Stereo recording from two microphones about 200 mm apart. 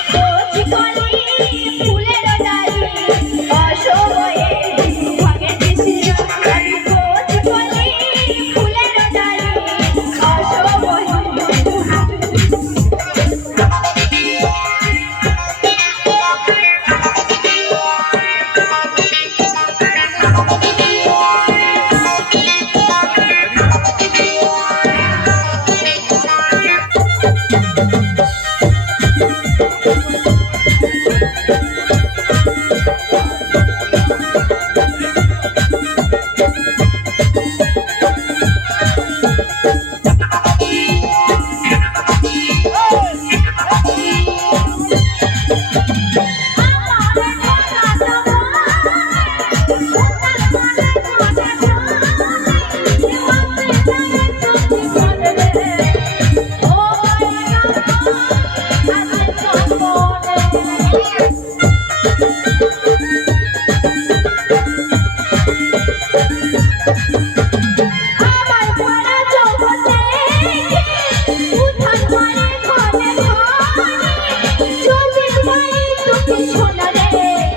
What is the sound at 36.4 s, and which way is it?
Music, 50° right (ahead or behind).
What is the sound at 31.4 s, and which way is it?
Music, 50° right (ahead or behind).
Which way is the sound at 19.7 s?
50° right (ahead or behind).